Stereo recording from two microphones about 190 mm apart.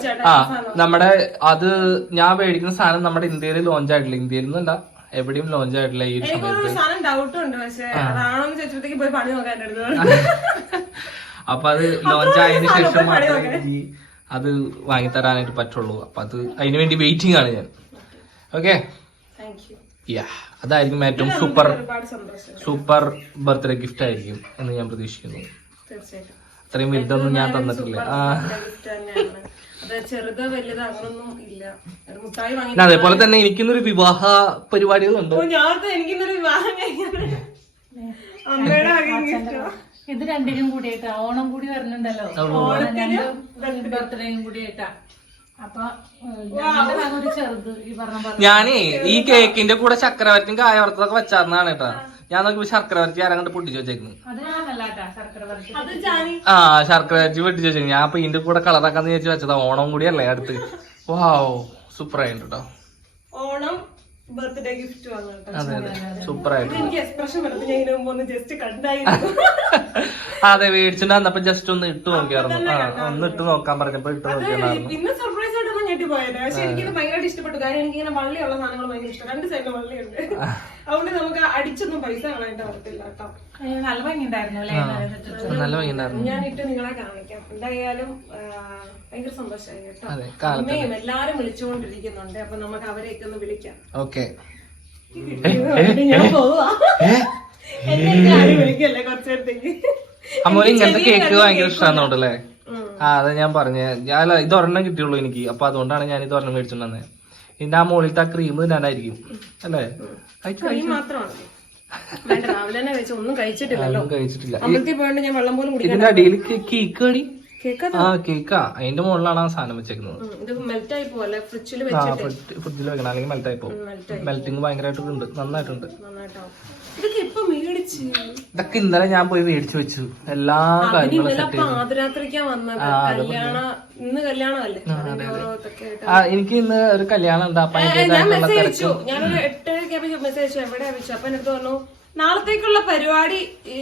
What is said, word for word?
ആ നമ്മുടെ അത് ഞാൻ മേടിക്കുന്ന സാധനം നമ്മുടെ ഇന്ത്യയിൽ ലോഞ്ച് ആയിട്ടില്ല, ഇന്ത്യയിൽ നിന്നല്ല എവിടെയും ലോഞ്ച് ആയിട്ടില്ല ഈ അപ്പൊ അത് ലോഞ്ച് ആയതിനു ശേഷം മാത്രമേ അത് വാങ്ങിത്തരാനായിട്ട് പറ്റുള്ളൂ. അപ്പൊ അത് അതിനു വേണ്ടി വെയിറ്റിംഗ് ആണ് ഞാൻ. ഓക്കെ, അതായിരിക്കും ഏറ്റവും സൂപ്പർ സൂപ്പർ ബർത്ത്ഡേ ഗിഫ്റ്റ് ആയിരിക്കും എന്ന് ഞാൻ പ്രതീക്ഷിക്കുന്നു. അത്രയും വലുതൊന്നും ഞാൻ തന്നിട്ടില്ല. അതേപോലെ തന്നെ എനിക്കിന്നൊരു വിവാഹ പരിപാടികളുണ്ടോ? ഇത് രണ്ടിനും കൂടിയായിട്ടാ, ഓണം കൂടി വരുന്നുണ്ടല്ലോ, ബർത്ത്ഡേയും കൂടിയായിട്ടാ. അപ്പൊ ഞാനേ ഈ കേക്കിന്റെ കൂടെ ചക്രവർത്തിയും കായ വറുത്തതൊക്കെ വെച്ചാർന്നാണ് കേട്ടാ. ഞാൻ നോക്കി ശർക്കര വരട്ടി ആരങ്ങോട്ട് പൊട്ടിച്ചു വെച്ചേക്കുന്നു. ആ ശർക്കര വരട്ടി പൊട്ടിച്ചു വെച്ചേക്കുന്നു. ഞാൻ അപ്പൊ ഇതിന്റെ കൂടെ കളറാക്കാന്ന് വിചാരിച്ചു വെച്ചതാ. ഓണം കൂടിയല്ലേ അടുത്ത്. വാവ്, സൂപ്പർ ആയിട്ട് കേട്ടോ. ഓണം ബർത്ത്ഡേ ഗിഫ്റ്റ് അതെ അതെ സൂപ്പർ ആയിട്ട്. അതെ മേടിച്ചിട്ടുണ്ടായിരുന്നപ്പോ ജസ്റ്റ് ഒന്ന് ഇട്ട് നോക്കിയായിരുന്നു. ആ ഒന്ന് ഇട്ട് നോക്കാൻ പറഞ്ഞപ്പോ ഇട്ട് നോക്കിയായിരുന്നു. പക്ഷെ എനിക്കിത് ഭയങ്കരമായിട്ട് ഇഷ്ടപ്പെട്ടു. കാര്യം എനിക്ക് ഇങ്ങനെ വള്ളിയുള്ള സാധനങ്ങൾ ഭയങ്കര ഇഷ്ടം. രണ്ട് സൈഡിലും വള്ളിയുണ്ട്, അതുകൊണ്ട് നമുക്ക് അടിച്ചൊന്നും പൈസ കളയായിട്ട് വരത്തില്ല കേട്ടോ. നല്ല ഭംഗിയുണ്ടായിരുന്നു, നല്ല ഭംഗിയുണ്ടായിരുന്നു. ഞാൻ ഇട്ട് നിങ്ങളെ കാണിക്കാം. എന്തായാലും ഭയങ്കര സന്തോഷമായി കേട്ടോ. അമ്മയും എല്ലാരും വിളിച്ചുകൊണ്ടിരിക്കുന്നുണ്ട്. അപ്പൊ നമുക്ക് അവരെയൊക്കെ ഒന്ന് വിളിക്കാം. ഓക്കെ, ഞാൻ പോവാ. എന്നെ ആരും വിളിക്കല്ലേ കുറച്ചേരത്തേക്ക്. അമ്മ ഇങ്ങനത്തെ കേക്ക് ഭയങ്കര ഇഷ്ടമാണെന്നോട്ടല്ലേ? ആ അതെ ഞാൻ പറഞ്ഞ ഞാൻ ഇത് ഒരെണ്ണം കിട്ടിയുള്ളൂ എനിക്ക്. അപ്പൊ അതുകൊണ്ടാണ് ഞാൻ ഇത് ഒരെണ്ണം മേടിച്ചു തന്നെ. ഇതിന്റെ ആ മുകളിലത്തെ ആ ക്രീം ഞാനായിരിക്കും അല്ലേ? കഴിച്ചിട്ടില്ല. ഇതിന്റെ അടിയിൽ കേക്ക് അടി ആ കേക്കാ, അതിന്റെ മുകളിലാണ് ആ സാധനം വെച്ചേക്കുന്നത്. ഫ്രിഡ്ജിൽ വെക്കണം, അല്ലെങ്കിൽ മെൽറ്റ് ആയി പോകും. മെൽറ്റിങ് ഭയങ്കരമായിട്ടുണ്ട്, നന്നായിട്ടുണ്ട്. ഇതൊക്കെ ഇന്നലെ ഞാൻ പോയി മേടിച്ചു വെച്ചു എല്ലാ കാര്യങ്ങളും. എനിക്ക് ഇന്ന് ഒരു കല്യാണം ഉണ്ട്. അപ്പൊ ഞാനൊരു എട്ടരയ്ക്ക് മെസ്സേജ് എവിടെയാ വെച്ചു. അപ്പൊ എനിക്ക് തോന്നുന്നു നാളത്തേക്കുള്ള പരിപാടി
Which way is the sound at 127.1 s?
Centre (ahead or behind).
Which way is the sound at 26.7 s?
5° left (ahead or behind).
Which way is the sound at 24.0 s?
5° left (ahead or behind).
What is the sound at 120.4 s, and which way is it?
Speech, 5° left (ahead or behind).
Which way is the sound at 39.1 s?
Centre (ahead or behind).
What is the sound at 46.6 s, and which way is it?
A man's voice, centre (ahead or behind).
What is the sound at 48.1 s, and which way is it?
Speech, centre (ahead or behind).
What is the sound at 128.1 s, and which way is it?
Speech, 15° left (ahead or behind).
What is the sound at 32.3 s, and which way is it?
A man's voice, 10° left (ahead or behind).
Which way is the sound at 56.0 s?
Centre (ahead or behind).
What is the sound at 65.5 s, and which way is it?
Speech, 5° left (ahead or behind).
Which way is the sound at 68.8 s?
5° left (ahead or behind).